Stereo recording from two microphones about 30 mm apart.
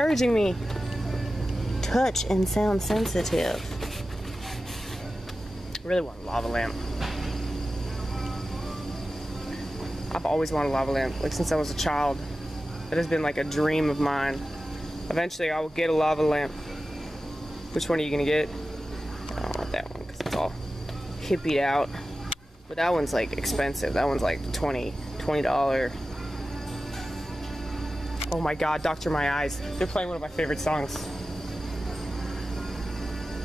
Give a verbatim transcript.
Encouraging me. Touch and sound sensitive. I really want a lava lamp. I've always wanted a lava lamp, like since I was a child. It has been like a dream of mine. Eventually I will get a lava lamp. Which one are you gonna get? I don't want that one because it's all hippied out. But that one's like expensive. That one's like twenty dollars. Oh my god, Doctor My Eyes. They're playing one of my favorite songs.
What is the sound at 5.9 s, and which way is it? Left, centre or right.
Speech, left.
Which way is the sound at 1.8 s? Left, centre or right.
Centre.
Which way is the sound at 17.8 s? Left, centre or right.
Centre.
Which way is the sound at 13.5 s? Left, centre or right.
Centre.